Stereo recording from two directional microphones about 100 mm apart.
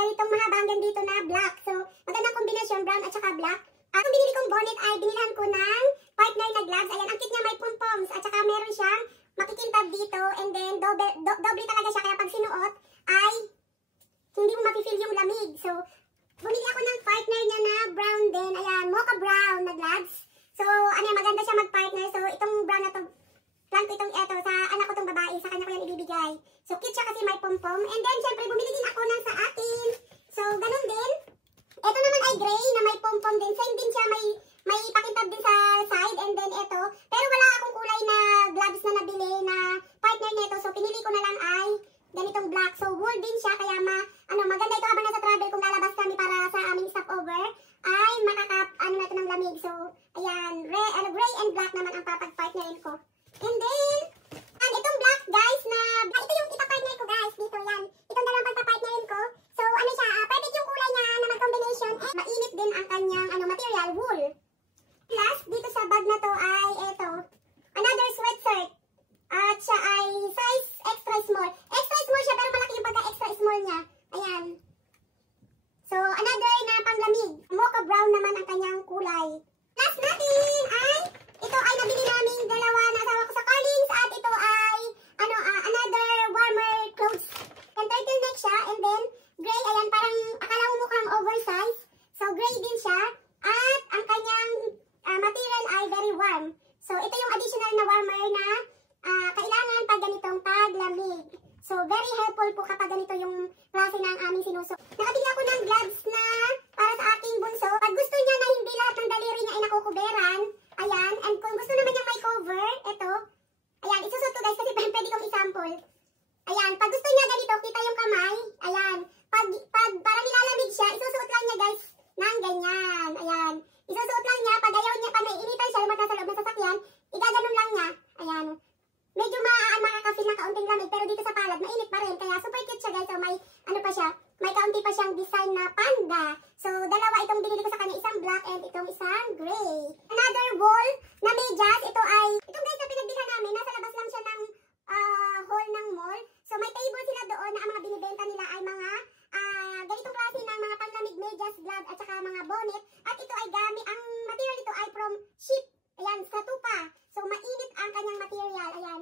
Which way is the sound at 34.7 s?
10° left (ahead or behind).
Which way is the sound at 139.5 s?
15° left (ahead or behind).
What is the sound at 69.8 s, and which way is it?
Child singing, 15° left (ahead or behind).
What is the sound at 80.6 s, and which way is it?
Wail, 25° right (ahead or behind).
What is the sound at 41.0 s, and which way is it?
Gargling, 5° left (ahead or behind).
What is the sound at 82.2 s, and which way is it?
Child singing, 35° right (ahead or behind).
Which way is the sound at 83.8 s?
15° left (ahead or behind).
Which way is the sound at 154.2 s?
10° left (ahead or behind).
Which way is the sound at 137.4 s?
20° left (ahead or behind).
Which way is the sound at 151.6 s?
15° left (ahead or behind).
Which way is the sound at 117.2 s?
10° left (ahead or behind).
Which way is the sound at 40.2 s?
5° left (ahead or behind).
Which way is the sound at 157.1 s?
15° left (ahead or behind).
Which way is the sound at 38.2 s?
5° left (ahead or behind).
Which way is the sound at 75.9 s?
10° left (ahead or behind).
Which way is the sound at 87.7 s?
15° left (ahead or behind).